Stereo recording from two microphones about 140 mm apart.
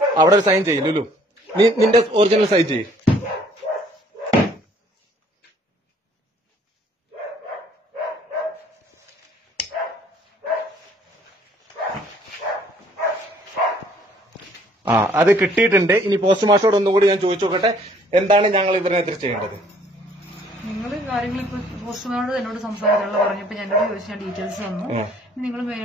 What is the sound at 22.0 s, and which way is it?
Music, 5° right (ahead or behind).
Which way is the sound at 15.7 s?
25° right (ahead or behind).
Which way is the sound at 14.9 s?
10° right (ahead or behind).